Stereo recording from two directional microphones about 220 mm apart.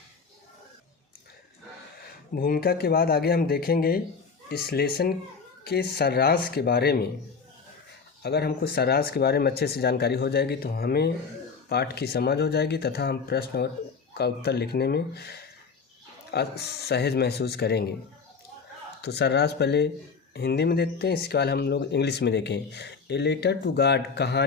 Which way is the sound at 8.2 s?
45° left (ahead or behind).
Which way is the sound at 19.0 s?
50° left (ahead or behind).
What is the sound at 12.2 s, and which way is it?
Speech, 45° left (ahead or behind).